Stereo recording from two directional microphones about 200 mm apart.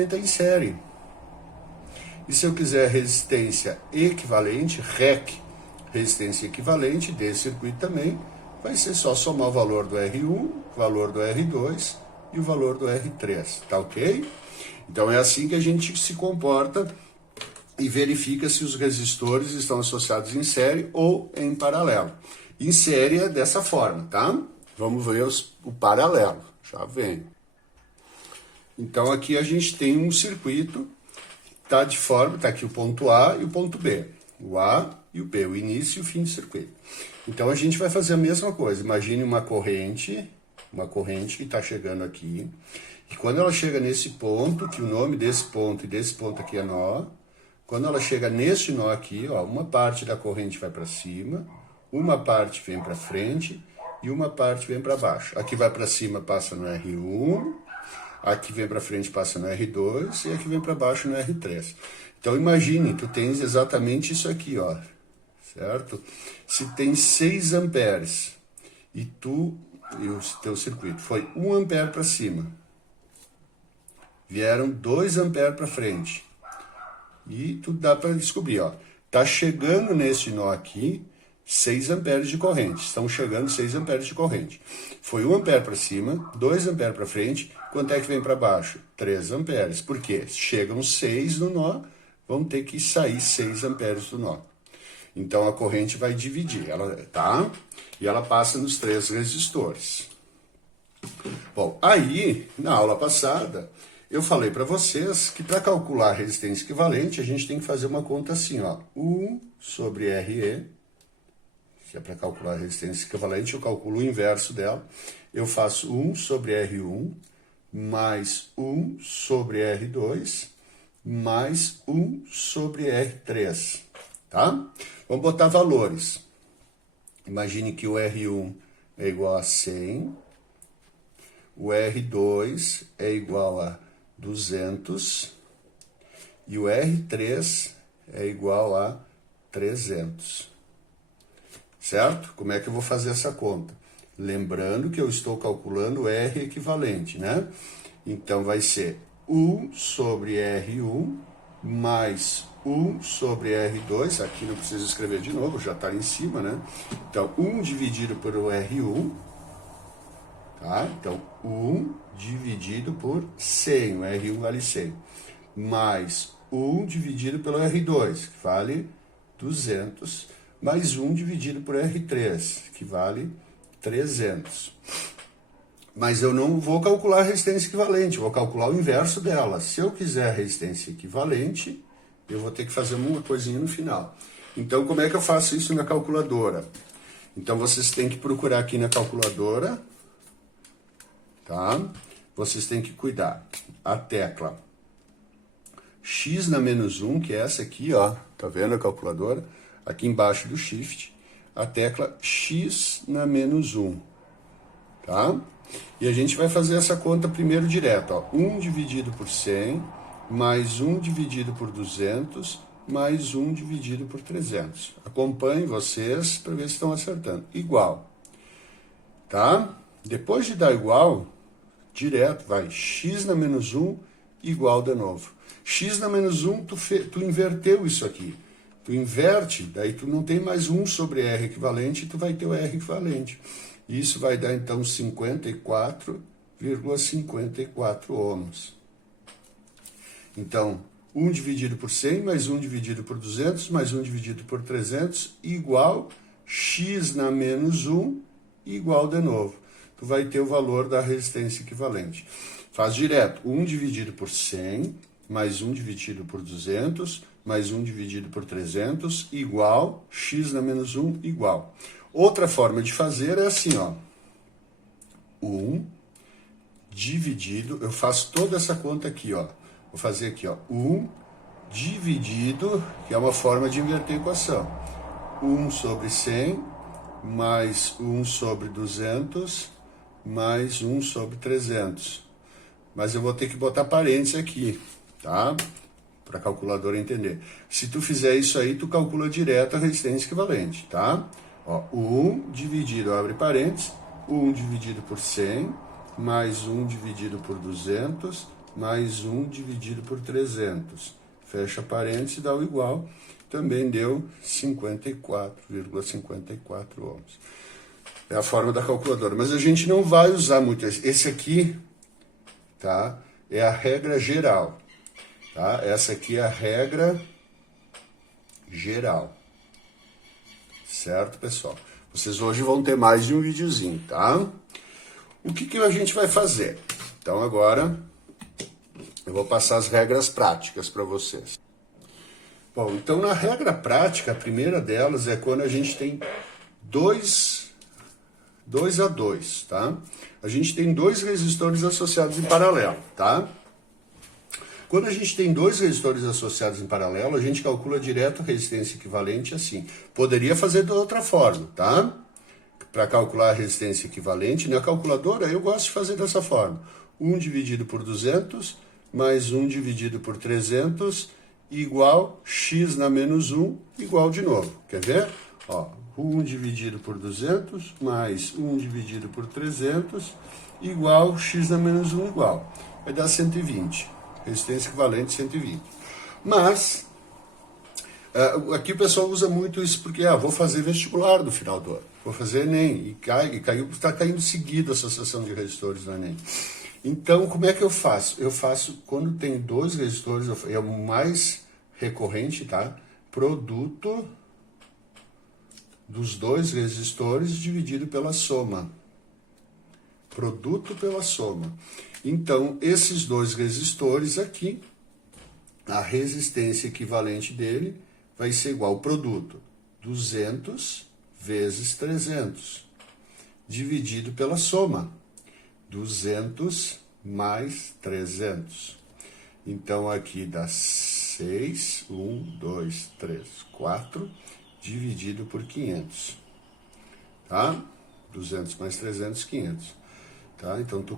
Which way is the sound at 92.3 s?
40° right (ahead or behind).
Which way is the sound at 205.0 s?
30° right (ahead or behind).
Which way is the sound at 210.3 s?
35° right (ahead or behind).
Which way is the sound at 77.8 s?
40° right (ahead or behind).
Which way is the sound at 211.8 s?
35° right (ahead or behind).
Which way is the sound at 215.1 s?
30° right (ahead or behind).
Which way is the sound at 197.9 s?
25° right (ahead or behind).